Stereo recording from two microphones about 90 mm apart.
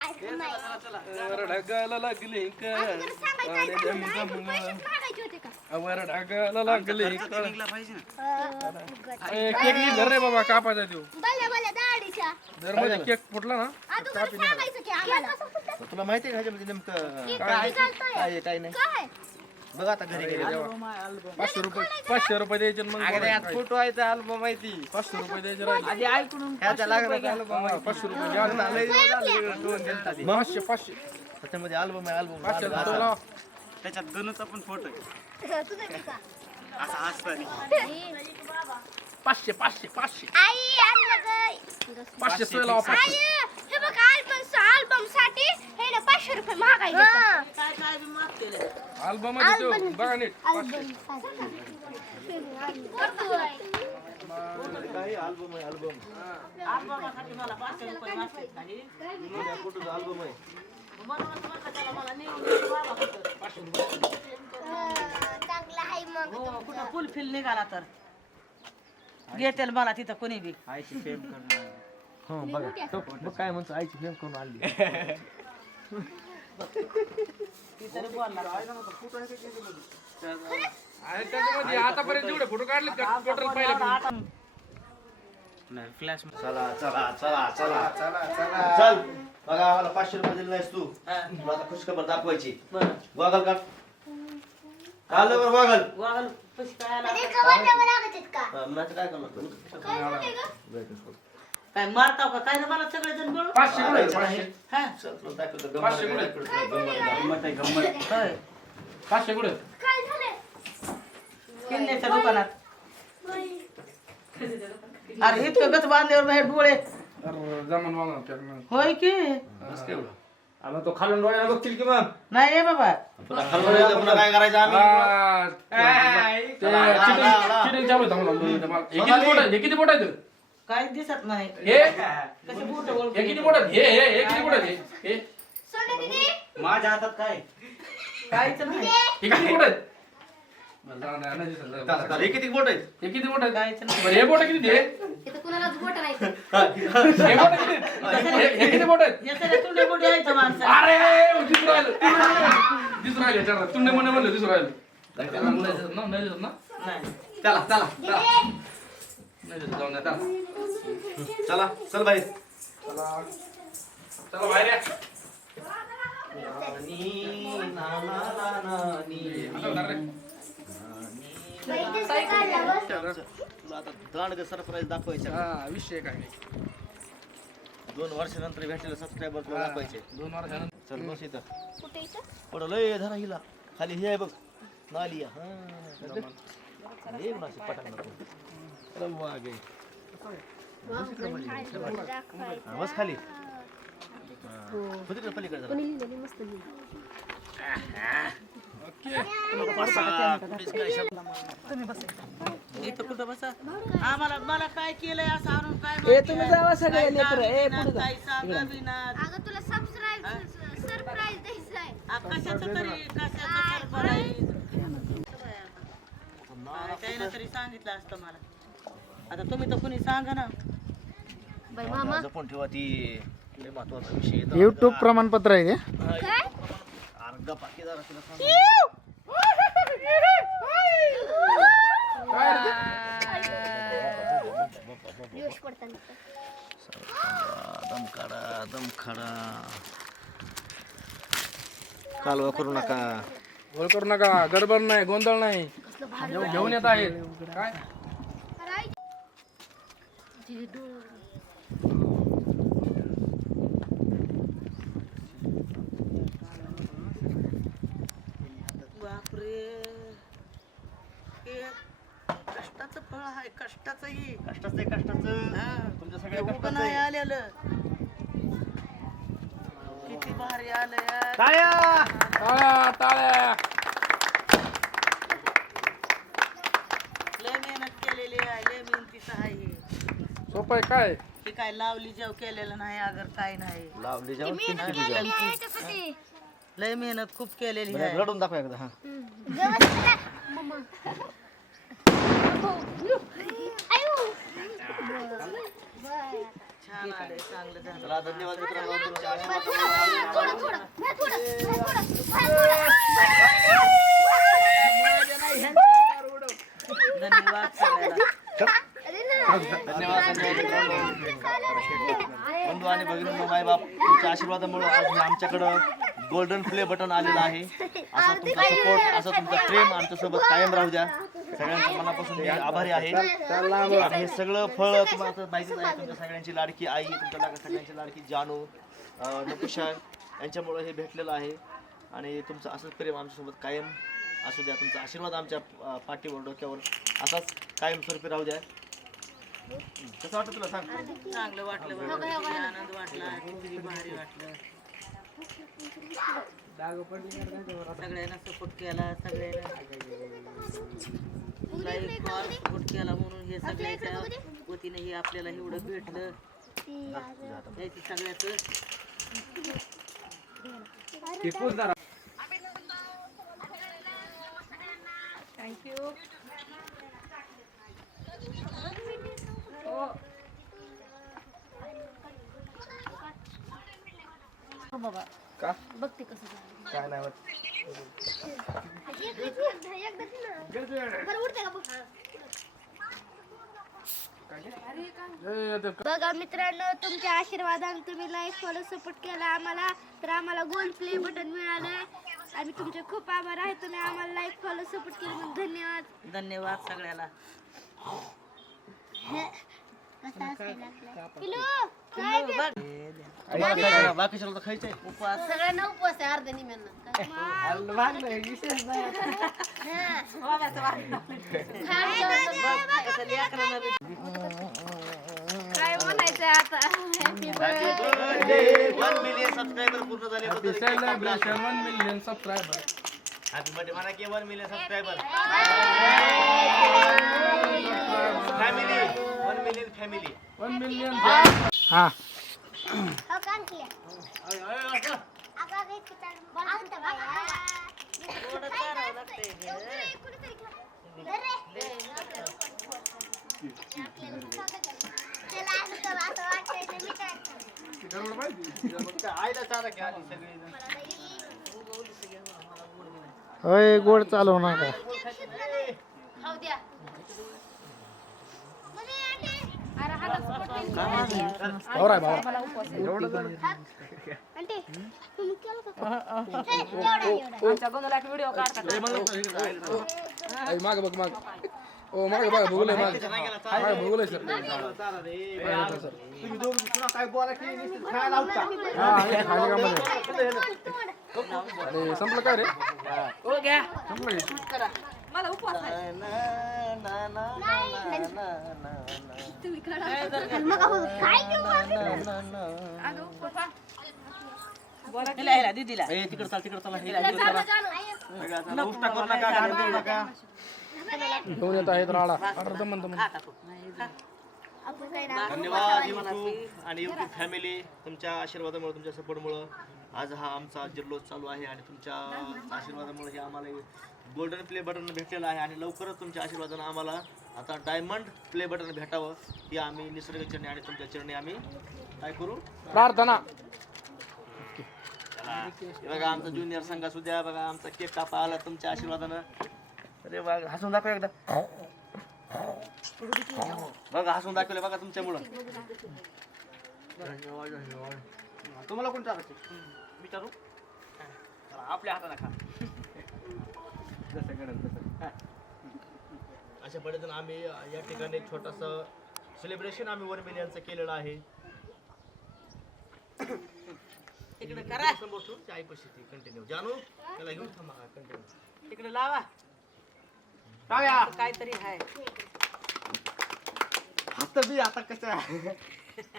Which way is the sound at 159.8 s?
10° right (ahead or behind).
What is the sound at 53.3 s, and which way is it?
A child's voice, 15° right (ahead or behind).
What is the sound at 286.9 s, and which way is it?
Speech, centre (ahead or behind).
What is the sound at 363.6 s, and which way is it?
Vehicle, 35° left (ahead or behind).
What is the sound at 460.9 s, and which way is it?
Speech, 25° left (ahead or behind).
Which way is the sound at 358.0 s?
30° right (ahead or behind).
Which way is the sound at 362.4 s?
40° left (ahead or behind).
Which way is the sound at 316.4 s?
10° left (ahead or behind).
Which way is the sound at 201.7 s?
30° right (ahead or behind).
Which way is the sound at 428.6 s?
5° left (ahead or behind).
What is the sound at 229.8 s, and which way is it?
Snicker, 20° right (ahead or behind).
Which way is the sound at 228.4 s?
40° left (ahead or behind).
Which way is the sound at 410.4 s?
20° left (ahead or behind).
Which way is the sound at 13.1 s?
20° left (ahead or behind).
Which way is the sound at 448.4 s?
20° right (ahead or behind).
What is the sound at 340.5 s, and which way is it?
Speech, 35° right (ahead or behind).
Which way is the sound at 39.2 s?
20° left (ahead or behind).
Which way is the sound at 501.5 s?
45° left (ahead or behind).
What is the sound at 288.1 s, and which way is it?
A man's voice, 15° left (ahead or behind).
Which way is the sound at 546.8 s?
5° left (ahead or behind).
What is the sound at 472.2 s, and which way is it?
Speech, 45° left (ahead or behind).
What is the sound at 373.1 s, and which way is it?
Children playing, 20° left (ahead or behind).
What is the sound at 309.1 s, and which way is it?
Children playing, 35° right (ahead or behind).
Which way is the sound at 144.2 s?
10° right (ahead or behind).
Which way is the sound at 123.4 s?
5° right (ahead or behind).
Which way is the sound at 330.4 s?
5° left (ahead or behind).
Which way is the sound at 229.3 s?
35° left (ahead or behind).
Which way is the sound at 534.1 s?
15° left (ahead or behind).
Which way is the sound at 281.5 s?
Centre (ahead or behind).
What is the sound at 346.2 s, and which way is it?
Speech, 55° left (ahead or behind).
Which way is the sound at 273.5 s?
10° right (ahead or behind).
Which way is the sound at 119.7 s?
Centre (ahead or behind).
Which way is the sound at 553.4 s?
Centre (ahead or behind).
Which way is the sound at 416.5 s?
30° left (ahead or behind).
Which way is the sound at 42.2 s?
15° left (ahead or behind).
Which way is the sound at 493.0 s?
20° right (ahead or behind).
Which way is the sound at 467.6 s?
30° left (ahead or behind).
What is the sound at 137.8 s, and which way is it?
Chuckle, centre (ahead or behind).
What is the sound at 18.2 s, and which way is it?
Speech, 10° right (ahead or behind).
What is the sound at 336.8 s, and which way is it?
Speech, 30° right (ahead or behind).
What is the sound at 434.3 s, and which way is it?
Bird, 15° right (ahead or behind).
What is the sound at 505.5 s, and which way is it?
A man's voice, 10° left (ahead or behind).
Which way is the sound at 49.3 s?
25° left (ahead or behind).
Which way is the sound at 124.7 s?
30° right (ahead or behind).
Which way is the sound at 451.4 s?
20° right (ahead or behind).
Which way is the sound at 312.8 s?
10° left (ahead or behind).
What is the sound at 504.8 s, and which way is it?
A woman's voice, 30° left (ahead or behind).